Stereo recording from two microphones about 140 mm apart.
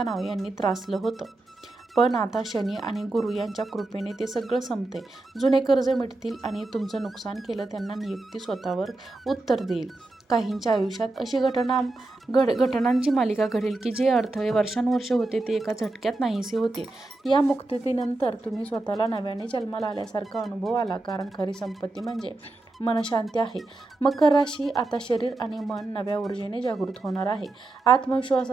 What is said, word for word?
नाव यांनी त्रासलं होतं. पण आता शनी आणि गुरु यांच्या कृपेने ते सगळं संपते. जुने कर्ज मिटतील आणि तुमचं नुकसान केलं त्यांना नियुक्ती स्वतःवर उत्तर देईल. काहींच्या आयुष्यात अशी घटना घड घटनांची मालिका घडेल की जे अडथळे वर्षानुवर्ष होते ते एका झटक्यात नाहीसे होते. या मुक्ततेनंतर तुम्ही स्वतःला नव्याने जन्माला आल्यासारखा अनुभव आला, कारण खरी संपत्ती म्हणजे मनशांती आहे. मकर राशी, आता शरीर आणि मन नव्या ऊर्जेने जागृत होणार आहे. आत्मविश्वास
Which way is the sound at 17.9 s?
35° left (ahead or behind).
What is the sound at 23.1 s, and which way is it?
Speech, 25° left (ahead or behind).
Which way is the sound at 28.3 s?
15° left (ahead or behind).